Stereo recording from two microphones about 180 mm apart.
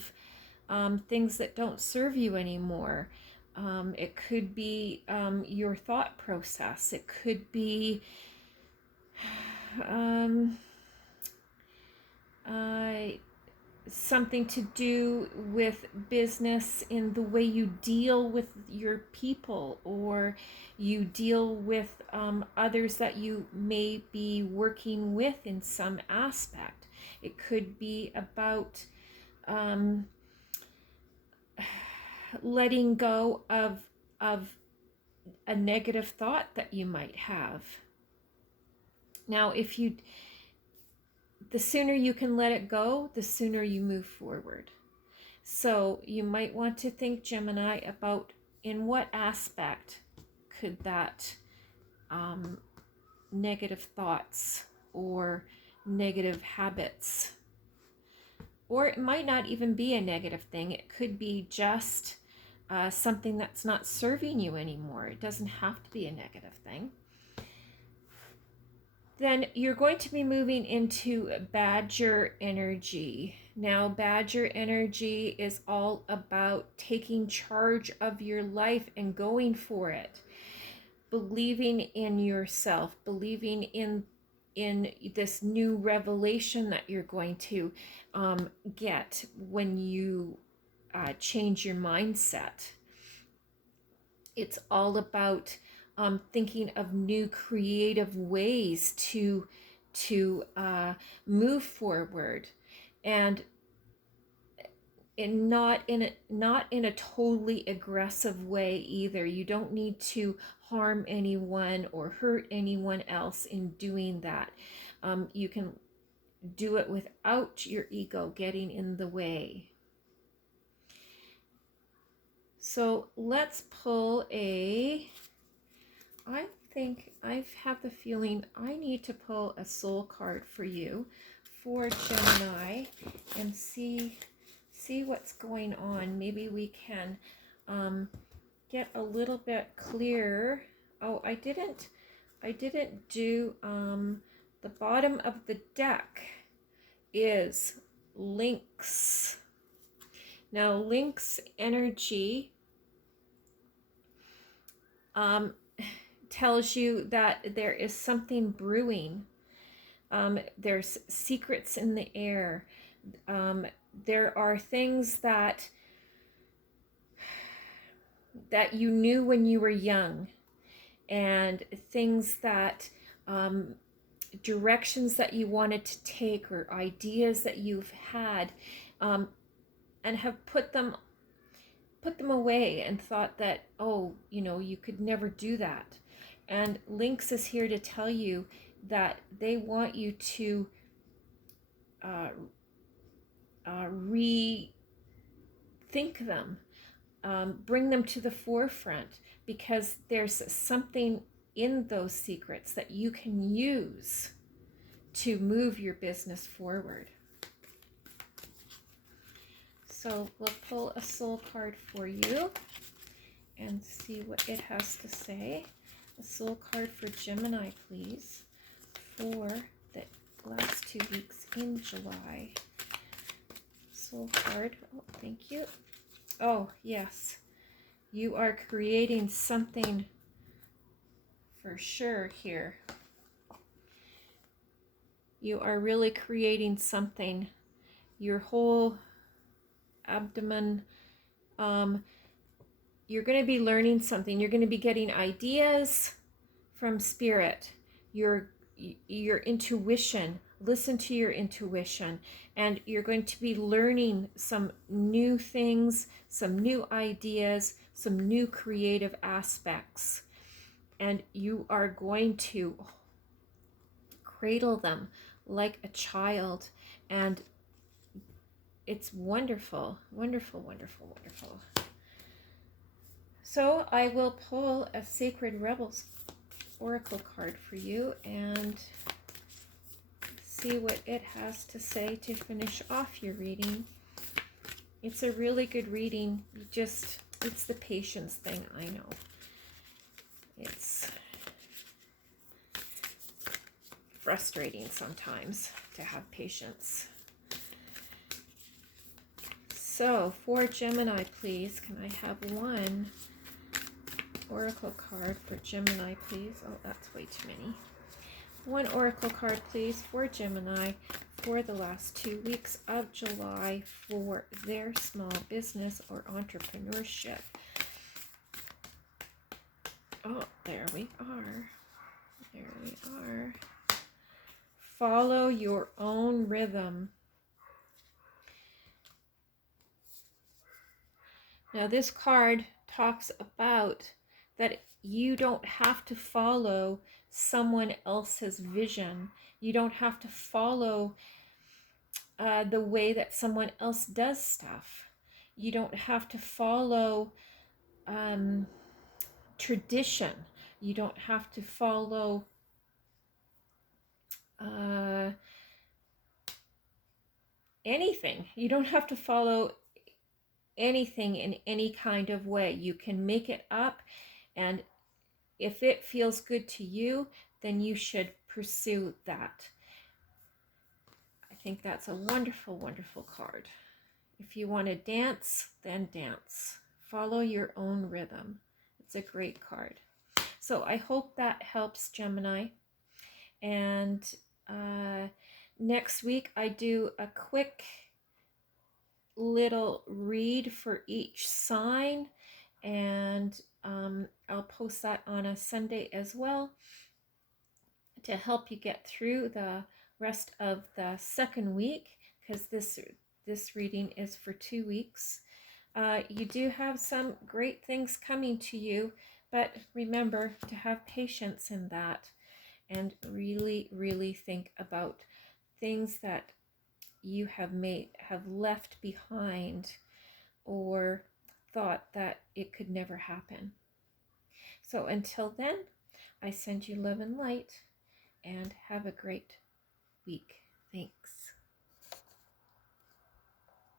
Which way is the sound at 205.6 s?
40° right (ahead or behind).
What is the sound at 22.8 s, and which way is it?
Speech, 40° right (ahead or behind).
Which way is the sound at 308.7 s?
35° right (ahead or behind).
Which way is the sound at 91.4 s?
40° right (ahead or behind).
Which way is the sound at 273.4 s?
45° right (ahead or behind).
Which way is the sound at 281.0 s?
45° right (ahead or behind).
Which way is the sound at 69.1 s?
40° right (ahead or behind).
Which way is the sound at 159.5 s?
40° right (ahead or behind).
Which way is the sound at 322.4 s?
20° right (ahead or behind).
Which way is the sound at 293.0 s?
25° right (ahead or behind).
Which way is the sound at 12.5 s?
35° right (ahead or behind).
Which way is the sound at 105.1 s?
40° right (ahead or behind).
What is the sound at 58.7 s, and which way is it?
A woman's voice, 35° right (ahead or behind).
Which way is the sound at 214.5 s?
40° right (ahead or behind).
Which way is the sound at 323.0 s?
40° right (ahead or behind).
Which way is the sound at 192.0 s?
40° right (ahead or behind).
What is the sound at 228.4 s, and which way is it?
Speech, 40° right (ahead or behind).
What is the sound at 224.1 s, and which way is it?
Speech, 35° right (ahead or behind).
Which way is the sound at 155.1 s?
40° right (ahead or behind).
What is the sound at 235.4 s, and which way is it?
Speech, 40° right (ahead or behind).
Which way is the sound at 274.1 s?
45° right (ahead or behind).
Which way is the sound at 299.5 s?
40° right (ahead or behind).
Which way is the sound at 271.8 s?
Centre (ahead or behind).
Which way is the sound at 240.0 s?
45° right (ahead or behind).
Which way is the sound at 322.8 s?
20° right (ahead or behind).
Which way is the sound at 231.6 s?
45° right (ahead or behind).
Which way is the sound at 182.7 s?
40° right (ahead or behind).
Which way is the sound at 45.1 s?
40° right (ahead or behind).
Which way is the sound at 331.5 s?
40° right (ahead or behind).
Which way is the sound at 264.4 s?
40° right (ahead or behind).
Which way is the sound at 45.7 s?
40° right (ahead or behind).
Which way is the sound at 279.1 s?
25° right (ahead or behind).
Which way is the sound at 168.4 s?
45° right (ahead or behind).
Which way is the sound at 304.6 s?
45° right (ahead or behind).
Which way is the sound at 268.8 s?
40° right (ahead or behind).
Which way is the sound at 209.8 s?
40° right (ahead or behind).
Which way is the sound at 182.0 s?
40° right (ahead or behind).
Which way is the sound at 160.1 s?
40° right (ahead or behind).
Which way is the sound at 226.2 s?
35° right (ahead or behind).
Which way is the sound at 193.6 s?
40° right (ahead or behind).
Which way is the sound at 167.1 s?
45° right (ahead or behind).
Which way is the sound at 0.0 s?
35° right (ahead or behind).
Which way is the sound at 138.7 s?
45° right (ahead or behind).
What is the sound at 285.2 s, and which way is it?
Speech, 45° right (ahead or behind).